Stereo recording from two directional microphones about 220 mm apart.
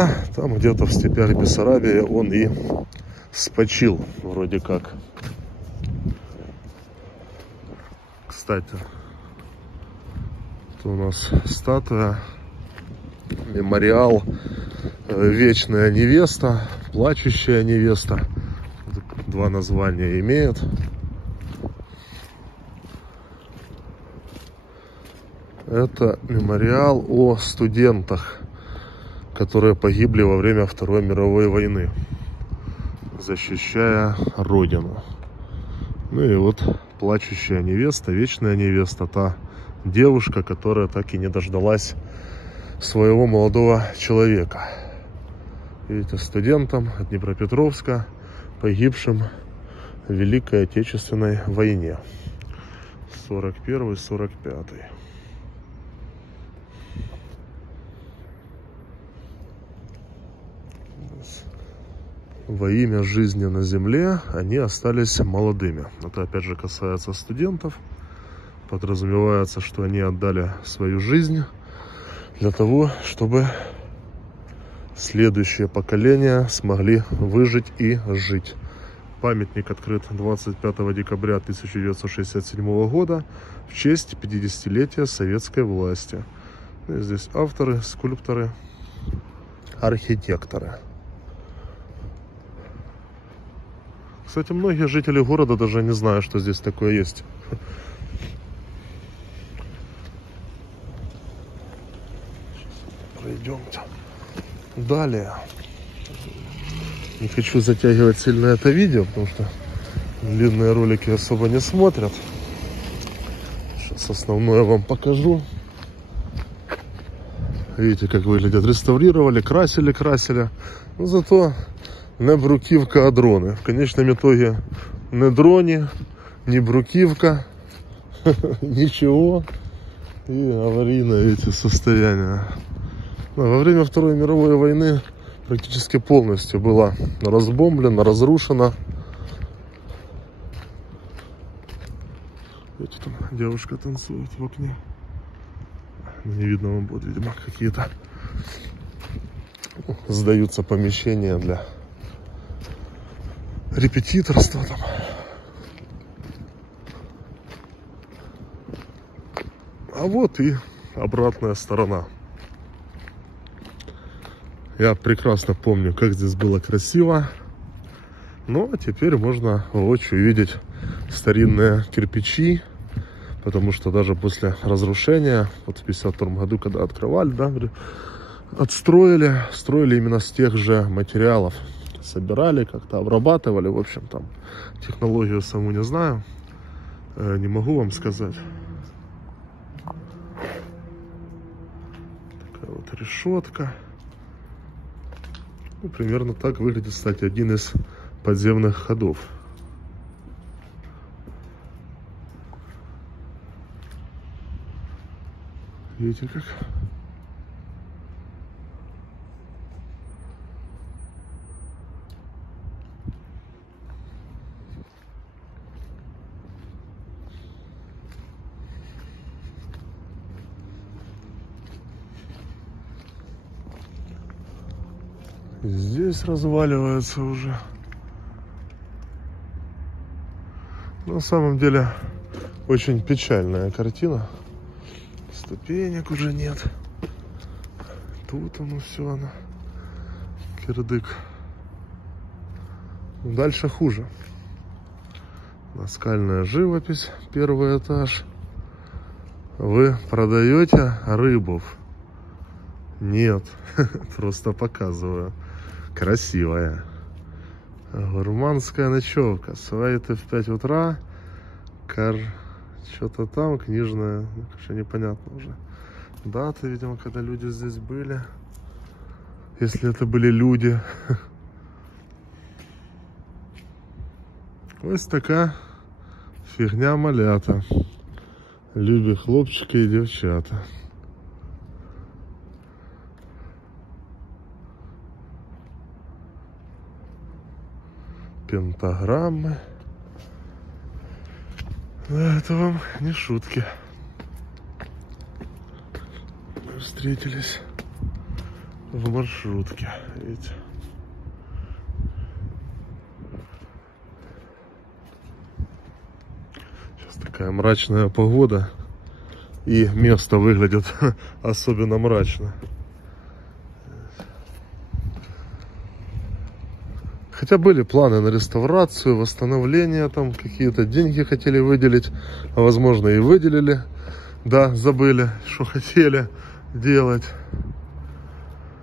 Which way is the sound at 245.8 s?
20° right (ahead or behind).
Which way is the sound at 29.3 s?
20° right (ahead or behind).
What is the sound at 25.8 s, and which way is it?
Speech, 20° right (ahead or behind).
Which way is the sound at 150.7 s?
20° right (ahead or behind).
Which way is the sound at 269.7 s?
10° right (ahead or behind).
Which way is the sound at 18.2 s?
20° right (ahead or behind).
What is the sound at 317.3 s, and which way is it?
Speech, 20° right (ahead or behind).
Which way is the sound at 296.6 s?
25° right (ahead or behind).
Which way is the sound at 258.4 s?
20° right (ahead or behind).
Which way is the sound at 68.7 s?
15° right (ahead or behind).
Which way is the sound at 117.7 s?
25° right (ahead or behind).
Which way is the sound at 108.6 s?
10° right (ahead or behind).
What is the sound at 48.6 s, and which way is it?
Speech, centre (ahead or behind).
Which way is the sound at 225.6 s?
25° right (ahead or behind).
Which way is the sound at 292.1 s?
15° right (ahead or behind).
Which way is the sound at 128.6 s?
25° right (ahead or behind).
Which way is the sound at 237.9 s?
10° right (ahead or behind).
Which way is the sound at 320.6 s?
20° right (ahead or behind).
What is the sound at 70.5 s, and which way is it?
Speech, 20° right (ahead or behind).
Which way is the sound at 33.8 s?
20° right (ahead or behind).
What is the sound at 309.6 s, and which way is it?
Speech, 25° right (ahead or behind).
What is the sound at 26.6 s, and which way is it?
Speech, 15° right (ahead or behind).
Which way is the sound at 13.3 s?
20° right (ahead or behind).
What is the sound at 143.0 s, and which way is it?
Speech, 5° right (ahead or behind).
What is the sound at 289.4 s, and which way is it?
Speech, centre (ahead or behind).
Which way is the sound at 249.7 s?
20° right (ahead or behind).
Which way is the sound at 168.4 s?
10° right (ahead or behind).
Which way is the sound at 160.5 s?
15° right (ahead or behind).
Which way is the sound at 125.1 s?
Centre (ahead or behind).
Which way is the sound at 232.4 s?
Centre (ahead or behind).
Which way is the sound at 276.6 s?
20° right (ahead or behind).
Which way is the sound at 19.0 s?
10° right (ahead or behind).